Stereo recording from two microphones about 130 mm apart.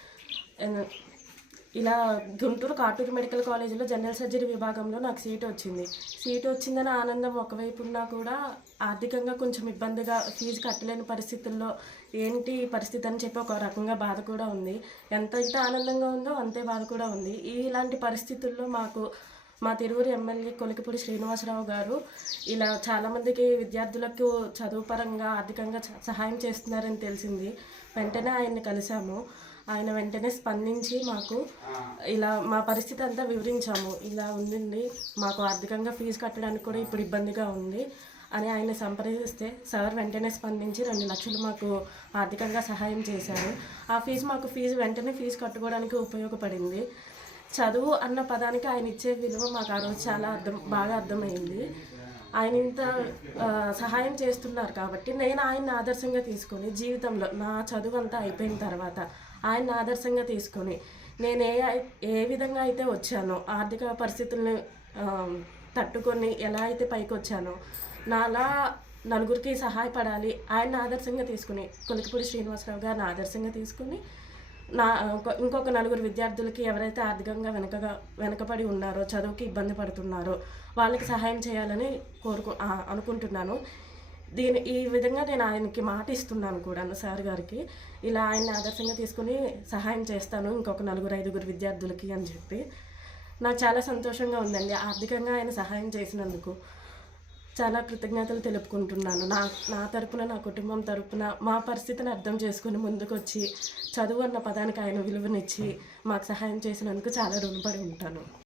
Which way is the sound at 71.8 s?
40° right (ahead or behind).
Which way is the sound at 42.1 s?
40° right (ahead or behind).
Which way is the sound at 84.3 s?
40° right (ahead or behind).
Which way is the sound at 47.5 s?
40° right (ahead or behind).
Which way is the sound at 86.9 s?
35° right (ahead or behind).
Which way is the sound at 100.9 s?
40° right (ahead or behind).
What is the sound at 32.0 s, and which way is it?
Speech, 45° right (ahead or behind).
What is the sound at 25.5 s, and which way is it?
Speech, 45° right (ahead or behind).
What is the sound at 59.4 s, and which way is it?
A woman's voice, 40° right (ahead or behind).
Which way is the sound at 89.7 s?
40° right (ahead or behind).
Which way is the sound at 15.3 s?
30° right (ahead or behind).